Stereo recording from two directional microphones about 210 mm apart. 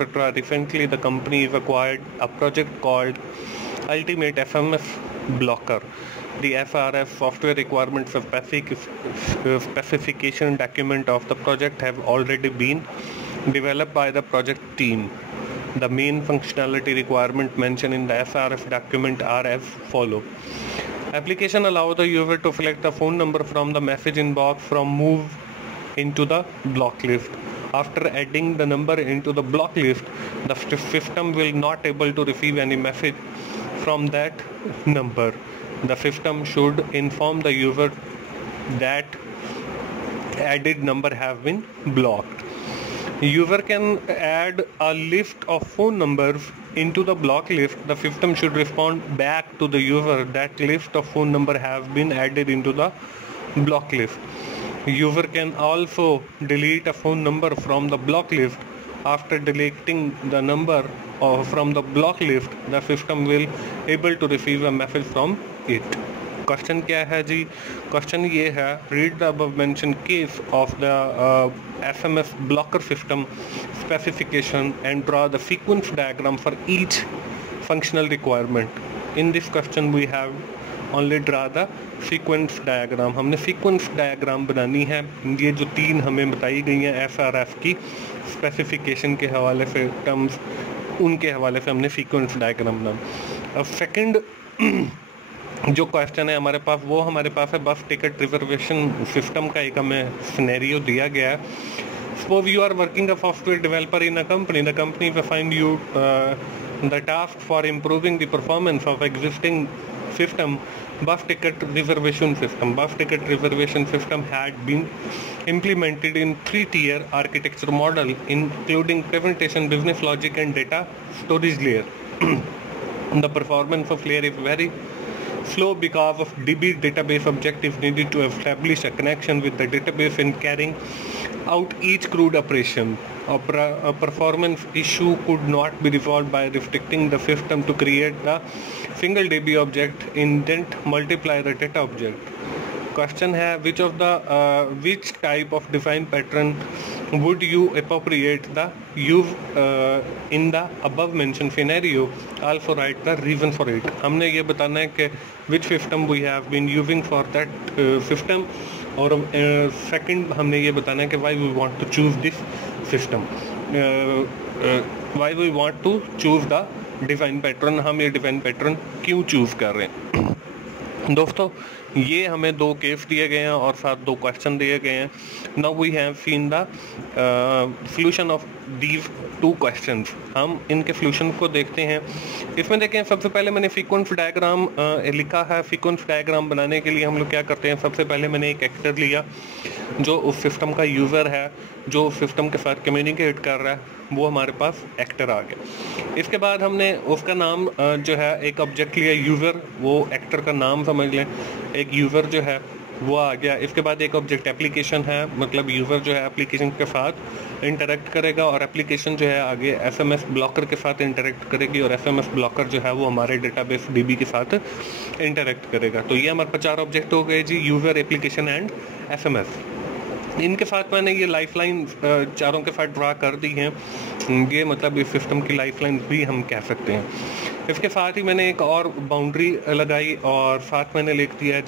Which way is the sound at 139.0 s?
45° right (ahead or behind).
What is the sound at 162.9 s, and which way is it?
Speech, 40° right (ahead or behind).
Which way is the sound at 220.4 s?
40° right (ahead or behind).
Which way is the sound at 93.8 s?
45° right (ahead or behind).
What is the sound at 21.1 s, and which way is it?
A man's voice, 45° right (ahead or behind).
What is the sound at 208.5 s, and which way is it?
Speech, 40° right (ahead or behind).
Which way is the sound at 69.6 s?
50° right (ahead or behind).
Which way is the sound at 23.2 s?
45° right (ahead or behind).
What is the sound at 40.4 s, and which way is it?
Speech, 50° right (ahead or behind).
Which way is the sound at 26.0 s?
40° right (ahead or behind).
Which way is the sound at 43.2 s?
45° right (ahead or behind).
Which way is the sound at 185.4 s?
50° right (ahead or behind).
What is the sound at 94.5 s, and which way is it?
Throat clearing, 35° right (ahead or behind).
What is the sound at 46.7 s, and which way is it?
Speech, 45° right (ahead or behind).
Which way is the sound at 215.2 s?
50° right (ahead or behind).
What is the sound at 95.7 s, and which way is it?
A man's voice, 45° right (ahead or behind).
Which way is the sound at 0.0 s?
45° right (ahead or behind).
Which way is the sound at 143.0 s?
50° right (ahead or behind).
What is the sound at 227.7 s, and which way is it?
Speech, 40° right (ahead or behind).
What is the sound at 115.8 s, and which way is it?
A man's voice, 50° right (ahead or behind).